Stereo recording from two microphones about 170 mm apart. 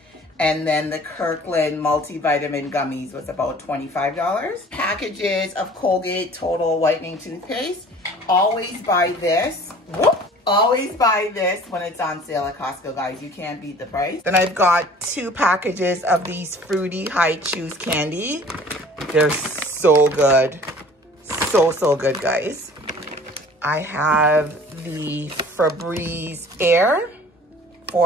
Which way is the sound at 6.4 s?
40° left (ahead or behind).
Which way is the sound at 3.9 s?
10° left (ahead or behind).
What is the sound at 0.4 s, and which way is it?
Speech, 5° left (ahead or behind).